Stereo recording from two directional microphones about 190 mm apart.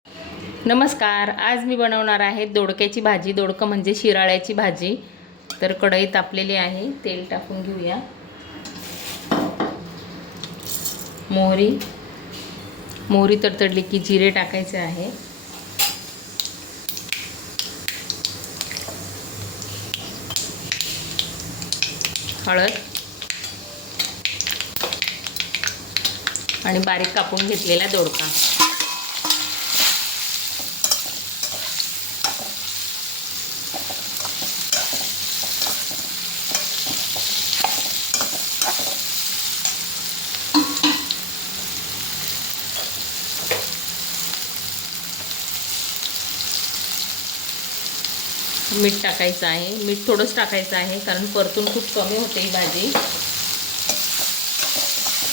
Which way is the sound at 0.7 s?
50° left (ahead or behind).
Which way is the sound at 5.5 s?
65° left (ahead or behind).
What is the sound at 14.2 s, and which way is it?
Speech, 70° left (ahead or behind).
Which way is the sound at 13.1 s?
55° left (ahead or behind).